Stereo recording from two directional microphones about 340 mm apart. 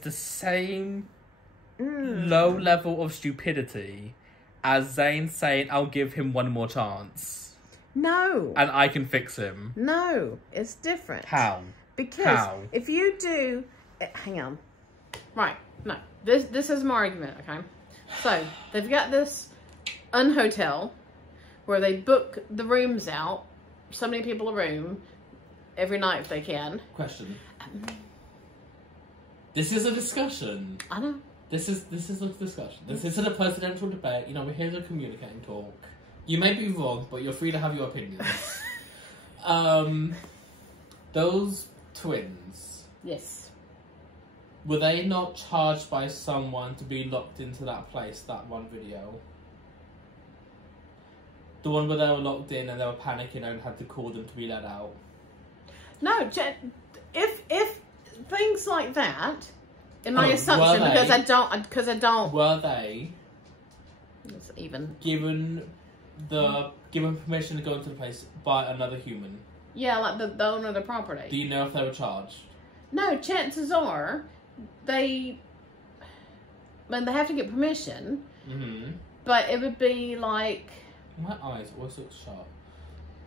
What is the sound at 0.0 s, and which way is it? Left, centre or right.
Speech, centre.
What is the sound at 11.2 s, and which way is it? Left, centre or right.
Speech, centre.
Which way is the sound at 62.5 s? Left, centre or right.
Centre.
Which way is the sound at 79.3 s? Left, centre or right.
Centre.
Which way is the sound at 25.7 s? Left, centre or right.
Centre.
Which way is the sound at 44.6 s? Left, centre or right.
Centre.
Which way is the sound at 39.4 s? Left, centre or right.
Centre.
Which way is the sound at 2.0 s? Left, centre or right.
Centre.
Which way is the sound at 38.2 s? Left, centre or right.
Centre.